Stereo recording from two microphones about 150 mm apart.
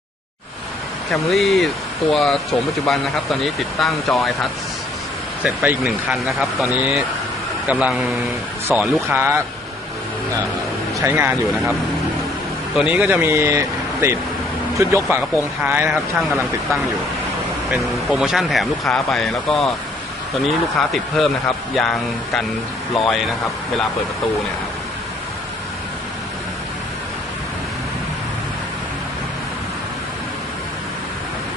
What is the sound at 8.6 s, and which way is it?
Speech, 15° right (ahead or behind).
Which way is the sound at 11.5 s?
Centre (ahead or behind).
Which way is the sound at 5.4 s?
5° right (ahead or behind).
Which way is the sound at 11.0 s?
15° right (ahead or behind).